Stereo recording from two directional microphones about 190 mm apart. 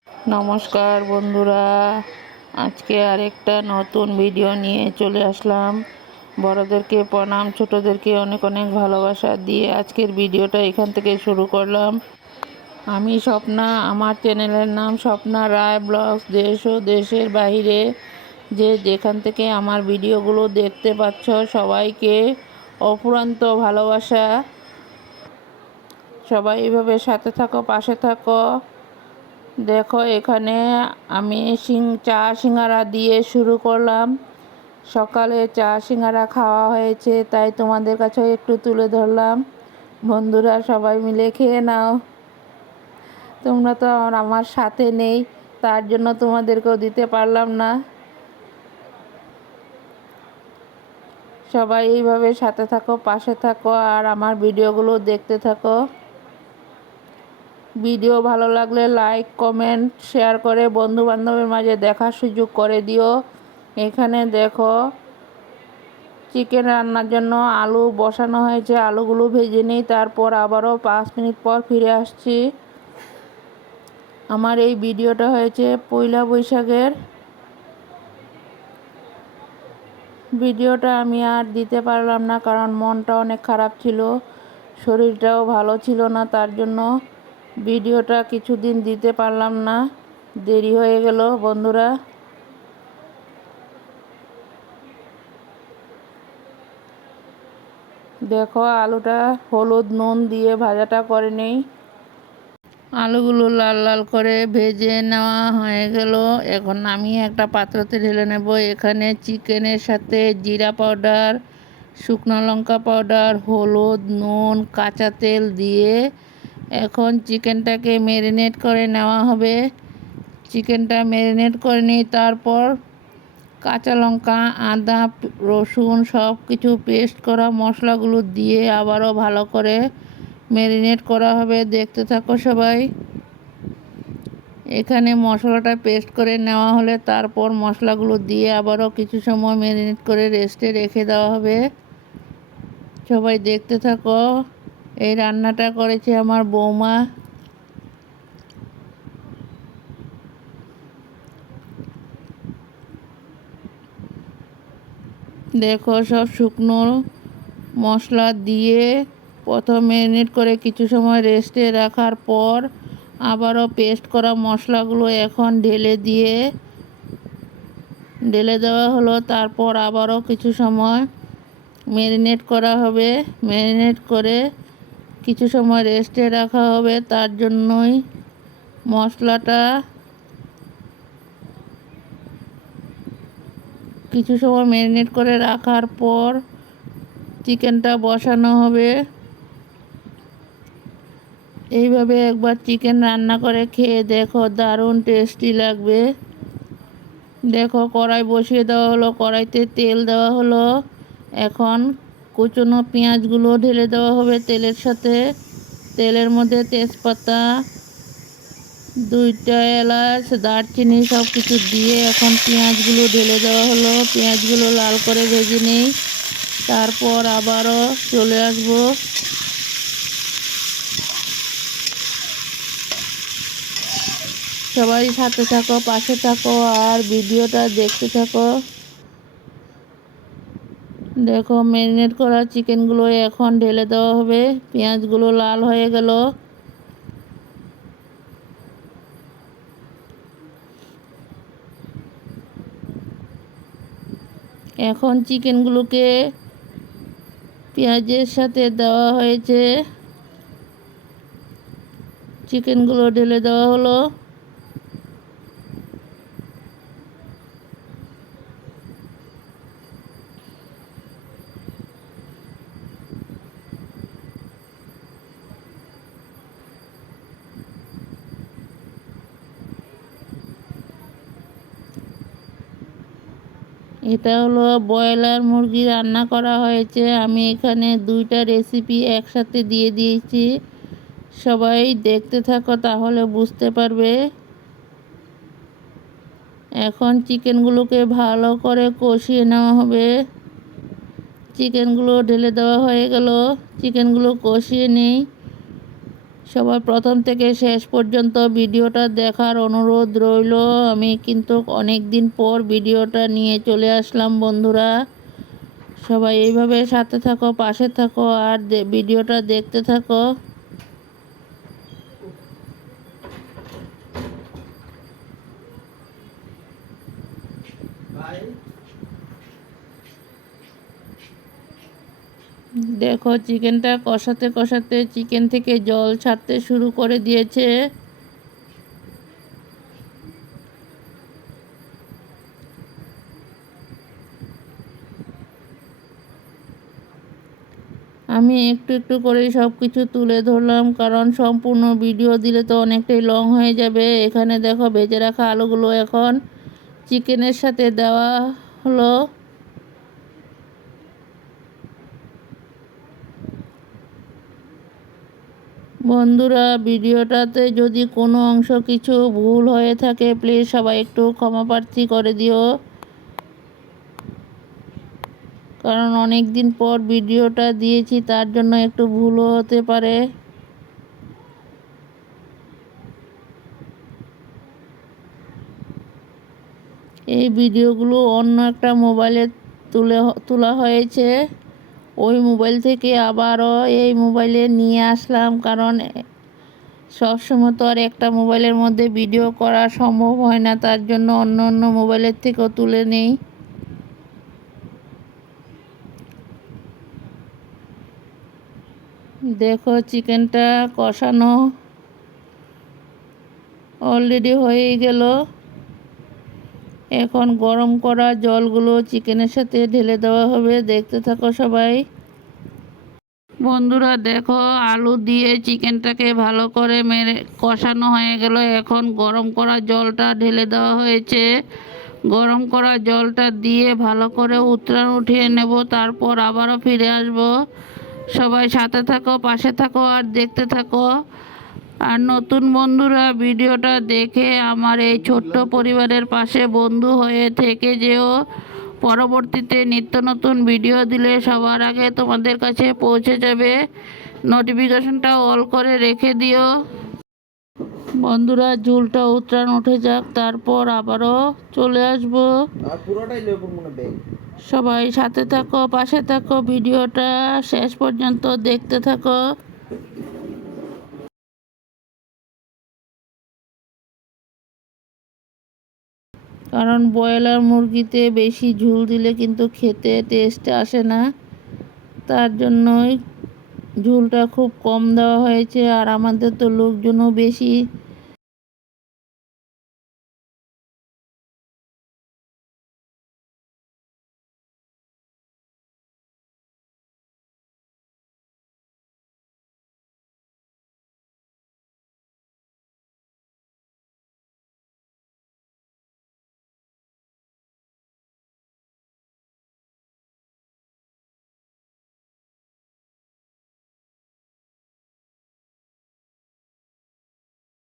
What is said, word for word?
नमस्कार बंधुरा आज के आरेकटा नतून भिडियो निये चले आसलाम। बड़ोदेरके प्रणाम, छोटोदेरके अनेक अनेक भालोबासा दिए आजकेर भिडियोटा एखान थेके शुरू करलाम। आमी स्वप्ना, आमार चैनेलेर नाम स्वप्ना राय ब्लग्स। देश ओ देशेर बाहिरे जे जेखान थेके आमार भिडियोगुलो देखते पाচ্ছো सबाइके अफुरন্ত भालोबासा। सबाई एइभाবে साथे थाको, पाशे थाको। देखो एखाने आमी सिंह चा सिंगारा दिए शुरू करलाम। सकाले चा सिंगारा खावा हयेछे ताई तोमादेर काछे एकटु तुले धरलाम। बंधुरा सबाई मिले खेये नाओ। तोमरा तो आमार साथे नेই तार जोन्नो तोमादेरकेও दिते पारलाम ना। सबाई এইভাবে साथे थाको, पाशे थाको और आमार भिडियोगुलो देखते थाको। भिडियो भालो लागले लाइक कमेंट शेयर करे बंधु बान्धवेर माझे देखार सुयोग करे दिओ। एखाने देखो चिकेन रान्नार जोन्नो आलू बसानो हयेछे, आलूगुलो भेजे निই, तारपर आबारो पाँच मिनिट पर फिरे आसछि। आमार এই ভিডিওটা হয়েছে পয়লা বৈশাখের। ভিডিওটা আমি আর দিতে পারলাম না কারণ মনটা অনেক খারাপ ছিল, শরীরটাও ভালো ছিল না, তার জন্য ভিডিওটা কিছুদিন দিতে পারলাম না, দেরি হয়ে গেল বন্ধুরা। দেখো আলুটা হলুদ নুন দিয়ে ভাজাটা করে নেই। আলুগুলো লাল লাল করে ভেজে নেওয়া হয়ে গেল। এখন আমি একটা পাত্রতে ঢেলে নেব। এখানে চিকেনের সাথে জিরা পাউডার, শুকনো লঙ্কা পাউডার, হলুদ, নুন, কাঁচা তেল দিয়ে এখন চিকেনটাকে ম্যারিনেট করে নেওয়া হবে। চিকেনটা ম্যারিনেট করে নিই, তারপর কাঁচা লঙ্কা, আদা, রসুন সব কিছু পেস্ট করা মশলাগুলো দিয়ে আবারও ভালো করে ম্যারিনেট করা হবে। দেখতে থাকো সবাই। এখানে মশলাটা পেস্ট করে নেওয়া হলে তারপর মশলাগুলো দিয়ে আবারও কিছু সময় ম্যারিনেট করে রেস্টে রেখে দেওয়া হবে। সবাই দেখতে থাকো। এই রান্নাটা করেছে আমার বৌমা। দেখো সব শুকনো মশলা দিয়ে প্রথম ম্যারিনেট করে কিছু সময় রেস্টে রাখার পর আবারও পেস্ট করা মশলাগুলো এখন ঢেলে দিয়ে ঢেলে দেওয়া হলো। তারপর আবারও কিছু সময় ম্যারিনেট করা হবে। ম্যারিনেট করে কিছু সময় রেস্টে রাখা হবে, তার জন্যই মশলাটা কিছু সময় ম্যারিনেট করে রাখার পর চিকেনটা বসানো হবে। এইভাবে একবার চিকেন রান্না করে খেয়ে দেখো, দারুণ টেস্টি লাগবে। দেখো কড়াই বসিয়ে দেওয়া হলো, কড়াইতে তেল দেওয়া হলো। এখন কুচনো পেঁয়াজগুলো ঢেলে দেওয়া হবে তেলের সাথে। তেলের মধ্যে তেজপাতা, দুইটা এলাচ, দারচিনি সব কিছু দিয়ে এখন পেঁয়াজগুলো ঢেলে দেওয়া হলো। পেঁয়াজগুলো লাল করে ভেজে নিই, তারপর আবারও চলে আসবো। সবাই সাথে থাকো, পাশে থাকো আর ভিডিওটা দেখতে থাকো। দেখো ম্যারিনেট করা চিকেনগুলো এখন ঢেলে দেওয়া হবে। পেঁয়াজগুলো লাল হয়ে গেল। এখন চিকেনগুলোকে পেঁয়াজের সাথে দেওয়া হয়েছে, চিকেনগুলো ঢেলে দেওয়া হলো। এটা হলো ব্রয়লার মুরগি রান্না করা হয়েছে। আমি এখানে দুইটা রেসিপি একসাথে দিয়ে দিয়েছি, সবাই দেখতে থাকো তাহলে বুঝতে পারবে। এখন চিকেনগুলোকে ভালো করে কষিয়ে নেওয়া হবে। চিকেনগুলো ঢেলে দেওয়া হয়ে গেল, চিকেনগুলো কষিয়ে নেই। সবার প্রথম থেকে শেষ পর্যন্ত ভিডিওটা দেখার অনুরোধ রইল। আমি কিন্তু অনেক দিন পর ভিডিওটা নিয়ে চলে আসলাম বন্ধুরা, সবাই এইভাবে সাথে থাকো, পাশে থাকো আর ভিডিওটা দেখতে থাকো। দেখো চিকেনটা কষাতে কষাতে চিকেন থেকে জল ছাড়তে শুরু করে দিয়েছে। আমি একটু একটু করে সব কিছু তুলে ধরলাম, কারণ সম্পূর্ণ ভিডিও দিলে তো অনেকটাই লং হয়ে যাবে। এখানে দেখো ভেজে রাখা আলুগুলো এখন চিকেনের সাথে দেওয়া হলো। বন্ধুরা ভিডিওটাতে যদি কোনো অংশ কিছু ভুল হয়ে থাকে প্লিজ সবাই একটু ক্ষমা প্রার্থী করে দিও, কারণ অনেক দিন পর ভিডিওটা দিয়েছি তার জন্য একটু ভুলও হতে পারে। এই ভিডিওগুলো অন্য একটা মোবাইলে তুলে তোলা হয়েছে, ওই মোবাইল থেকে আবারও এই মোবাইলে নিয়ে আসলাম, কারণ সবসময় তো আর একটা মোবাইলের মধ্যে ভিডিও করা সম্ভব হয় না, তার জন্য অন্য অন্য মোবাইলের থেকেও তুলে নেই। দেখো চিকেনটা কষানো অলরেডি হয়ে গেল। এখন গরম করা জলগুলো চিকেনের সাথে ঢেলে দেওয়া হবে, দেখতে থাকো সবাই। বন্ধুরা দেখো আলু দিয়ে চিকেনটাকে ভালো করে মেরে কষানো হয়ে গেল। এখন গরম করা জলটা ঢেলে দেওয়া হয়েছে। গরম করা জলটা দিয়ে ভালো করে উতরান উঠিয়ে নেব, তারপর আবারও ফিরে আসব। সবাই সাথে থাকো, পাশে থাকো আর দেখতে থাকো। আর নতুন বন্ধুরা ভিডিওটা দেখে আমার এই ছোট্ট পরিবারের পাশে বন্ধু হয়ে থেকে যেও, পরবর্তীতে নিত্য নতুন ভিডিও দিলে সবার আগে তোমাদের কাছে পৌঁছে যাবে। নোটিফিকেশনটা অল করে রেখে দিও। বন্ধুরা ঝুলটা উতরান উঠে যাক, তারপর আবারও চলে আসবো। সবাই সাথে থাকো, পাশে থাকো, ভিডিওটা শেষ পর্যন্ত দেখতে থাকো। কারণ ব্রয়লার মুরগিতে বেশি ঝোল দিলে কিন্তু খেতে টেস্ট আসে না, তার জন্যই ঝোলটা খুব কম দেওয়া হয়েছে। আর আমাদের তো লোকজনও বেশি,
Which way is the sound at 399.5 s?
35° right (ahead or behind).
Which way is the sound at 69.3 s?
25° right (ahead or behind).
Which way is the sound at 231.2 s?
35° right (ahead or behind).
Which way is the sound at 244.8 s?
40° right (ahead or behind).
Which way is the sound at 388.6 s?
40° right (ahead or behind).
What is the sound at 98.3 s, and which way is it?
Speech, 20° right (ahead or behind).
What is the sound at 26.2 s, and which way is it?
Speech, 35° right (ahead or behind).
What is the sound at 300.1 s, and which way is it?
A woman's voice, 35° right (ahead or behind).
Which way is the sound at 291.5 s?
40° right (ahead or behind).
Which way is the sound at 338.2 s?
35° right (ahead or behind).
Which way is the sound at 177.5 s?
25° right (ahead or behind).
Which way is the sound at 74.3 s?
30° right (ahead or behind).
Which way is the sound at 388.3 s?
30° right (ahead or behind).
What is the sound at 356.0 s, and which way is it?
Mantra, 30° right (ahead or behind).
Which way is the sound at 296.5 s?
40° right (ahead or behind).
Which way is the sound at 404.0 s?
35° right (ahead or behind).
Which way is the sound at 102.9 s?
50° right (ahead or behind).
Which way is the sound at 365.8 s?
40° right (ahead or behind).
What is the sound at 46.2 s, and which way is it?
Speech, 30° right (ahead or behind).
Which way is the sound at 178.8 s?
35° right (ahead or behind).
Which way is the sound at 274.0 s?
35° right (ahead or behind).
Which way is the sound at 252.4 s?
35° right (ahead or behind).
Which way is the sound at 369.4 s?
35° right (ahead or behind).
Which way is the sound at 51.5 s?
30° right (ahead or behind).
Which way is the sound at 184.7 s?
40° right (ahead or behind).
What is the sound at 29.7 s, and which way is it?
A woman's voice, 30° right (ahead or behind).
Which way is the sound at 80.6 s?
25° right (ahead or behind).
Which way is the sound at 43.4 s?
25° right (ahead or behind).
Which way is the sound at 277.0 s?
40° right (ahead or behind).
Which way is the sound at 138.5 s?
40° right (ahead or behind).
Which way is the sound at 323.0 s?
35° right (ahead or behind).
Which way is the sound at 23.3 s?
40° right (ahead or behind).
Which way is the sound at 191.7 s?
40° right (ahead or behind).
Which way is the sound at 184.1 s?
35° right (ahead or behind).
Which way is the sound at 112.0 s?
35° right (ahead or behind).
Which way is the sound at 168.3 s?
40° right (ahead or behind).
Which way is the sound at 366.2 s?
40° right (ahead or behind).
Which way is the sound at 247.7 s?
40° right (ahead or behind).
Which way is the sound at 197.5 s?
40° right (ahead or behind).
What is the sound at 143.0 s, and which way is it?
Speech, 35° right (ahead or behind).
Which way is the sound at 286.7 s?
35° right (ahead or behind).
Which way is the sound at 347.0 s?
35° right (ahead or behind).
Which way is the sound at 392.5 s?
35° right (ahead or behind).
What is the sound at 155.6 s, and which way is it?
Speech, 40° right (ahead or behind).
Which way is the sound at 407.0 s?
40° right (ahead or behind).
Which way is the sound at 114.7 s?
45° right (ahead or behind).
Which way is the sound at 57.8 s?
30° right (ahead or behind).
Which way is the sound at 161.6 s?
40° right (ahead or behind).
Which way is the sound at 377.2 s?
40° right (ahead or behind).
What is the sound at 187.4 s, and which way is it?
Speech, 40° right (ahead or behind).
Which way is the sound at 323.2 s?
35° right (ahead or behind).